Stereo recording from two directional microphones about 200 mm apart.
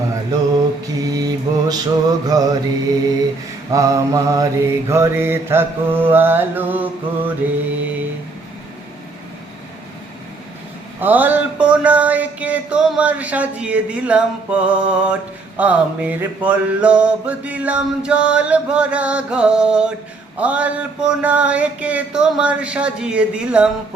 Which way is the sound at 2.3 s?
20° right (ahead or behind).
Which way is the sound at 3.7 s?
15° right (ahead or behind).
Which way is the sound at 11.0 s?
10° right (ahead or behind).